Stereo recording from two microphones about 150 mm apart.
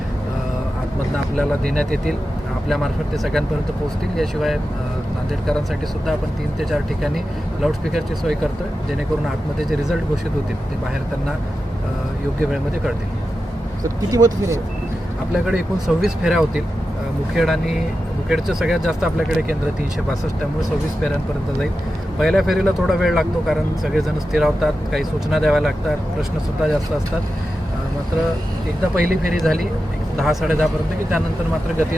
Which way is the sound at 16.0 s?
5° right (ahead or behind).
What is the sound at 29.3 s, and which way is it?
Speech, 5° left (ahead or behind).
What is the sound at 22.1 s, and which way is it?
Speech, centre (ahead or behind).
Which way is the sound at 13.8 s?
25° right (ahead or behind).